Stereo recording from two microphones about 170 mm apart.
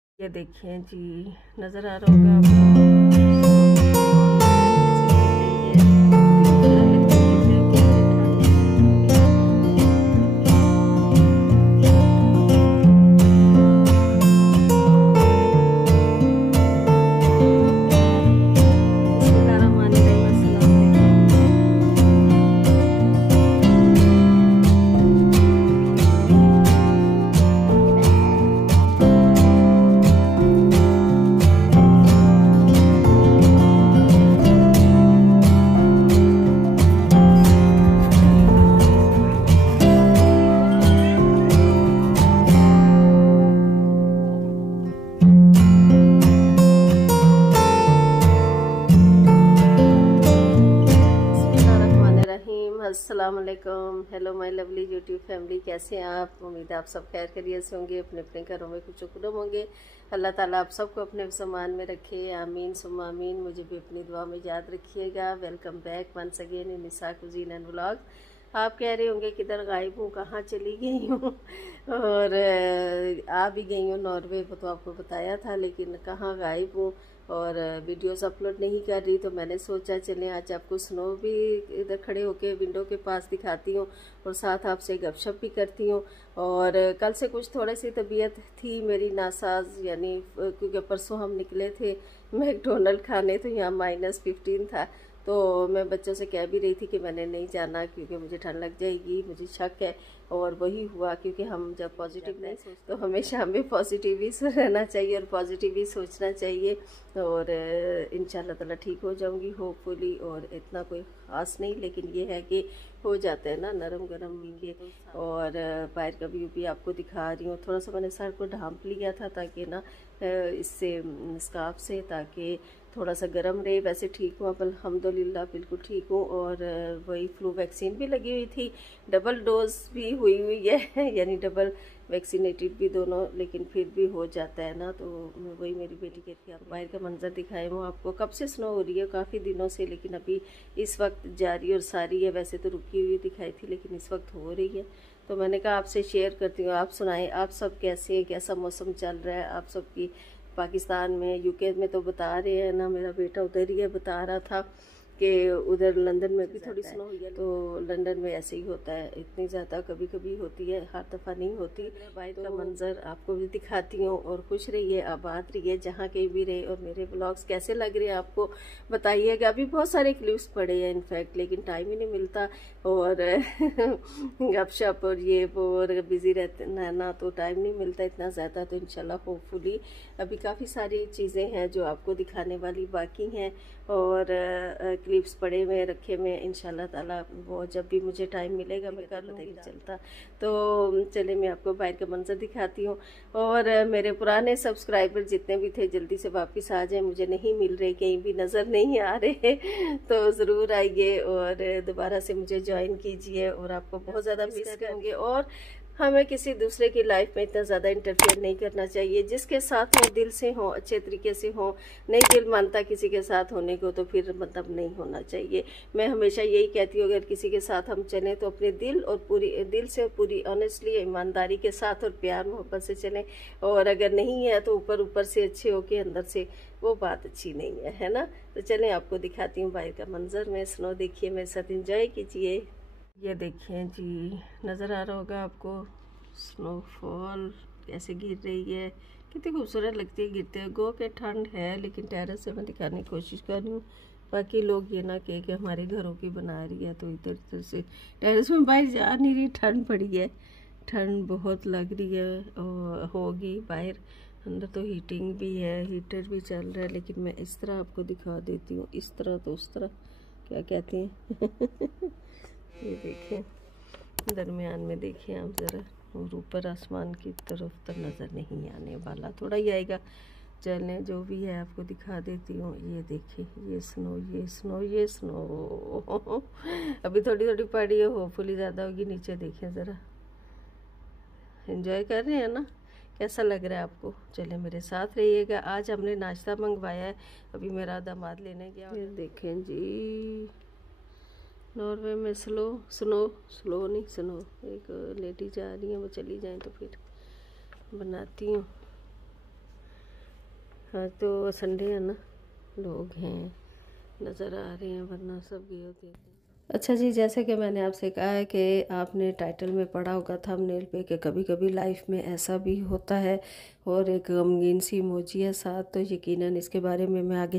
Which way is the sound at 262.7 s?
Centre (ahead or behind).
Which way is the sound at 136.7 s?
5° left (ahead or behind).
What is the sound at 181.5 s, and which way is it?
Speech, 15° left (ahead or behind).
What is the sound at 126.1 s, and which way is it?
Speech, 5° left (ahead or behind).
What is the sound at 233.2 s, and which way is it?
A woman's voice, 10° right (ahead or behind).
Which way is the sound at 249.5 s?
20° right (ahead or behind).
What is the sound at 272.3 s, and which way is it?
Speech, 10° left (ahead or behind).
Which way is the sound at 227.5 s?
5° left (ahead or behind).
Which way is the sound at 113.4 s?
15° left (ahead or behind).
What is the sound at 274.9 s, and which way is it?
Speech, centre (ahead or behind).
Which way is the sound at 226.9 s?
15° left (ahead or behind).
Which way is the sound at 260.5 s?
30° left (ahead or behind).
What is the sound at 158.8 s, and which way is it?
A woman's voice, 15° left (ahead or behind).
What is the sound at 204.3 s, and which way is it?
Speech, 15° left (ahead or behind).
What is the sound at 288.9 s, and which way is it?
Speech, 15° left (ahead or behind).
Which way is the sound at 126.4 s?
15° left (ahead or behind).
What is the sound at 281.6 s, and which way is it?
A woman's voice, 5° left (ahead or behind).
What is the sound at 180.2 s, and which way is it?
A woman's voice, 15° left (ahead or behind).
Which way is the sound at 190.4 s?
10° left (ahead or behind).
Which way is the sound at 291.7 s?
5° left (ahead or behind).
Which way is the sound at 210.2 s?
10° left (ahead or behind).